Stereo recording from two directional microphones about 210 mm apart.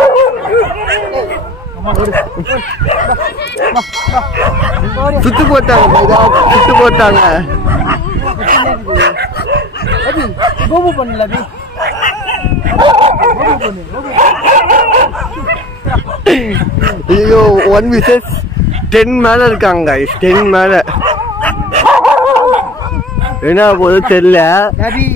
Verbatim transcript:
சுத்து போட்டாங்க சுத்து போட்டாங்க கோபு பண்ணல ஐயோ ஒன் விசஸ் டென் மேல இருக்காங்க டென் மேல என்ன போது தெரியல.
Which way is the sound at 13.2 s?
45° right (ahead or behind).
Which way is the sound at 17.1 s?
Centre (ahead or behind).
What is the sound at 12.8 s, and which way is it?
Dog, 25° right (ahead or behind).